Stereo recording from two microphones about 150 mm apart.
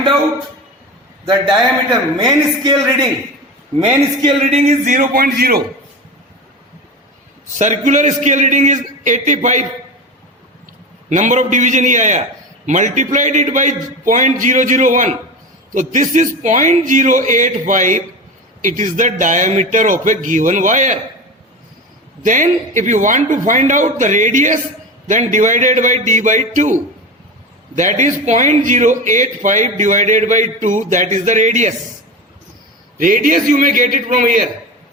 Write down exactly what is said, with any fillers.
out the diameter, main scale reading. Main scale reading is zero point zero. Circular scale reading is eighty-five. Number of division ही आया. Multiplied it by zero point zero zero one. So this is zero point zero eight five. It is the diameter of a given wire. Then if you want to find out the radius, then divided by d by two. That is zero point zero eight five divided by two. That is the radius. Radius you may get it from here.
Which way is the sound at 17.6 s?
60° right (ahead or behind).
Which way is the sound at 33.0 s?
65° right (ahead or behind).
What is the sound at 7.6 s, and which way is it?
A man's voice, 55° right (ahead or behind).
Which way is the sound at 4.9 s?
65° right (ahead or behind).